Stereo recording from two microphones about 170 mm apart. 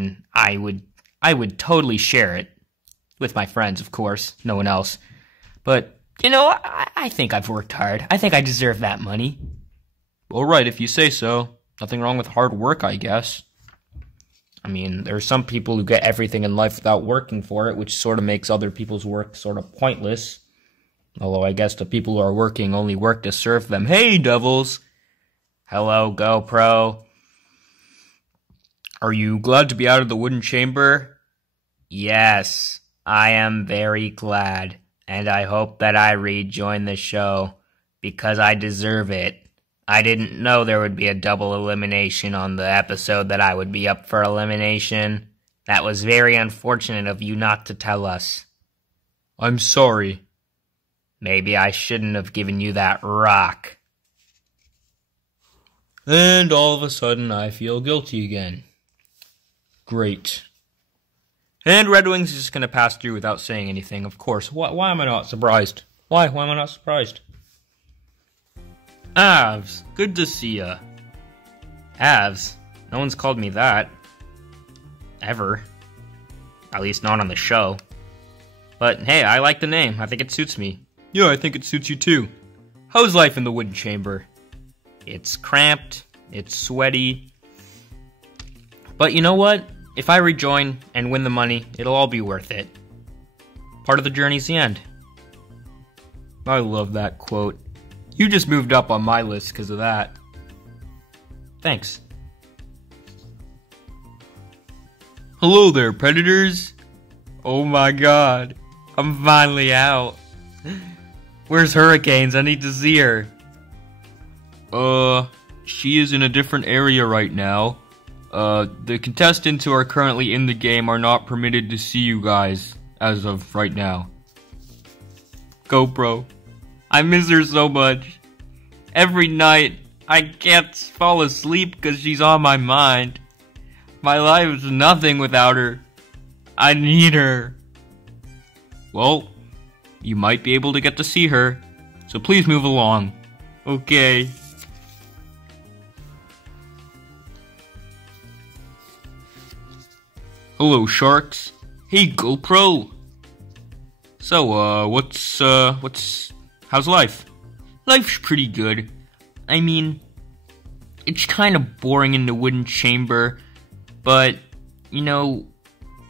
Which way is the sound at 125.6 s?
10° right (ahead or behind).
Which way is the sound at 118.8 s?
10° right (ahead or behind).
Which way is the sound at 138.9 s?
10° right (ahead or behind).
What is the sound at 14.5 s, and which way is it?
Speech, 10° right (ahead or behind).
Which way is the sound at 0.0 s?
10° right (ahead or behind).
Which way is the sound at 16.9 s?
40° right (ahead or behind).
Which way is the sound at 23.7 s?
15° right (ahead or behind).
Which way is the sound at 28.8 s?
10° right (ahead or behind).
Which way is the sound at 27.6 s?
5° right (ahead or behind).